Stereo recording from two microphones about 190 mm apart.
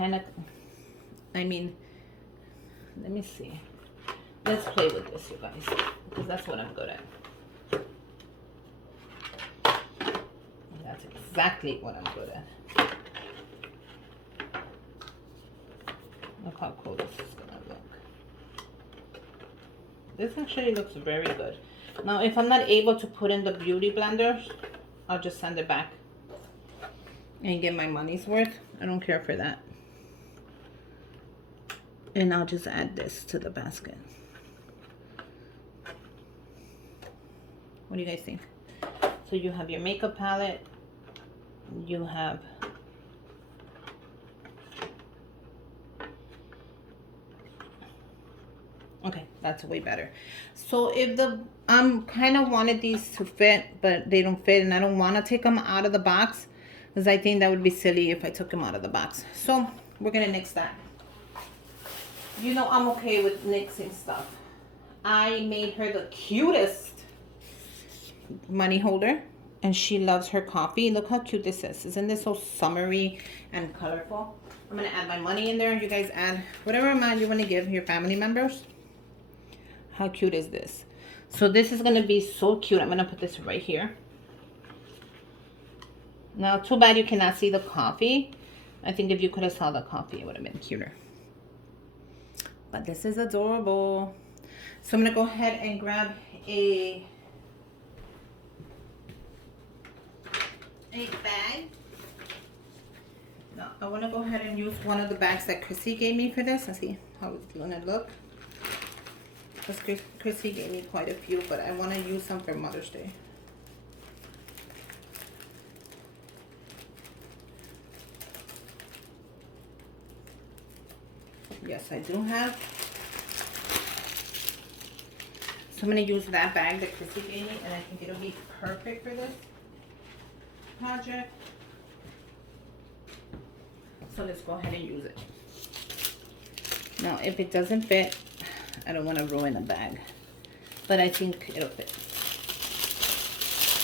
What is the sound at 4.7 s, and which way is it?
Speech, 25° left (ahead or behind).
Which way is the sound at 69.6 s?
30° left (ahead or behind).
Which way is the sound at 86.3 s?
40° left (ahead or behind).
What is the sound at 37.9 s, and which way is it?
Speech, 40° left (ahead or behind).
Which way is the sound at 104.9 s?
55° left (ahead or behind).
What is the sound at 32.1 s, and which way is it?
Speech, 60° left (ahead or behind).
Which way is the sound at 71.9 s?
35° left (ahead or behind).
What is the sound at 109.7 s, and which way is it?
Speech, 55° left (ahead or behind).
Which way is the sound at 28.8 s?
50° left (ahead or behind).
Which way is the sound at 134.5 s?
75° left (ahead or behind).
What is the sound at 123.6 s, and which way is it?
Crumpling, 70° left (ahead or behind).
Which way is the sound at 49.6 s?
55° left (ahead or behind).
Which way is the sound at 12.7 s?
10° left (ahead or behind).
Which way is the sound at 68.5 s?
50° left (ahead or behind).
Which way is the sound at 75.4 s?
30° left (ahead or behind).